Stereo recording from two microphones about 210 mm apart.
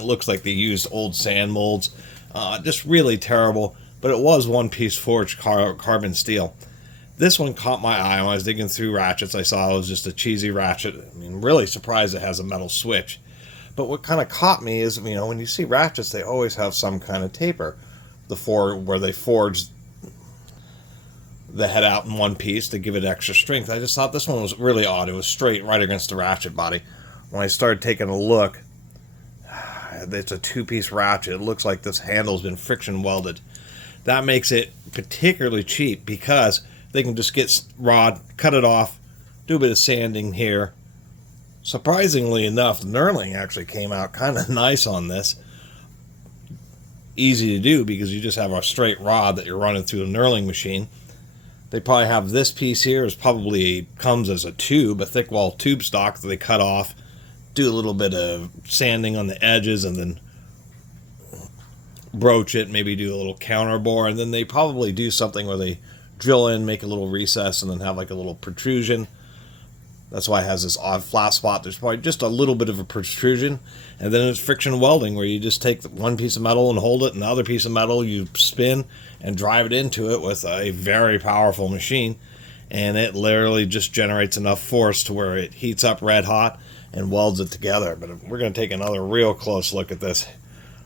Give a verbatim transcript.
It looks like they used old sand molds. Uh, just really terrible, but it was one-piece forged car carbon steel. This one caught my eye when I was digging through ratchets. I saw it was just a cheesy ratchet. I mean, really surprised it has a metal switch. But what kind of caught me is, you know, when you see ratchets, they always have some kind of taper. The for where they forged the head out in one piece to give it extra strength. I just thought this one was really odd. It was straight right against the ratchet body. When I started taking a look, it's a two-piece ratchet. It looks like this handle's been friction welded. That makes it particularly cheap because they can just get rod, cut it off, do a bit of sanding here. Surprisingly enough, knurling actually came out kind of nice on this. Easy to do because you just have a straight rod that you're running through a knurling machine. They probably have this piece here is probably comes as a tube, a thick wall tube stock that they cut off, do a little bit of sanding on the edges, and then broach it, maybe do a little counter bore, and then they probably do something where they drill in, make a little recess, and then have like a little protrusion. That's why it has this odd flat spot. There's probably just a little bit of a protrusion, and then it's friction welding where you just take one piece of metal and hold it, and the other piece of metal you spin and drive it into it with a very powerful machine, and it literally just generates enough force to where it heats up red hot and welds it together. But we're going to take another real close look at this.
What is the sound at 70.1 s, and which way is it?
Speech, 20° left (ahead or behind).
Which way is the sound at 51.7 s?
20° left (ahead or behind).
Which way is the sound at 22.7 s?
35° left (ahead or behind).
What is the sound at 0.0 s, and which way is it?
Speech, 30° left (ahead or behind).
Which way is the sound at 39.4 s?
25° left (ahead or behind).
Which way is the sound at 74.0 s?
35° left (ahead or behind).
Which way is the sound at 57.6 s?
20° left (ahead or behind).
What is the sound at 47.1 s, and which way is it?
Speech, 25° left (ahead or behind).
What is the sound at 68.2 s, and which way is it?
Speech, 20° left (ahead or behind).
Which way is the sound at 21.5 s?
20° left (ahead or behind).